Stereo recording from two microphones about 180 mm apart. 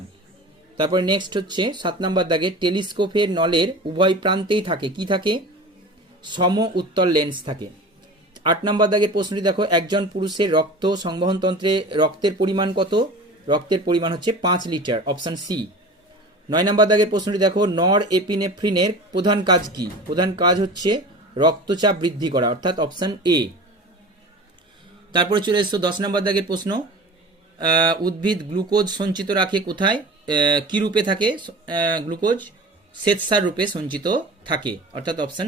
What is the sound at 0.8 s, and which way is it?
Speech, 25° right (ahead or behind).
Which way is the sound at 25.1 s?
25° right (ahead or behind).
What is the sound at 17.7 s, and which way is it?
Speech, 25° right (ahead or behind).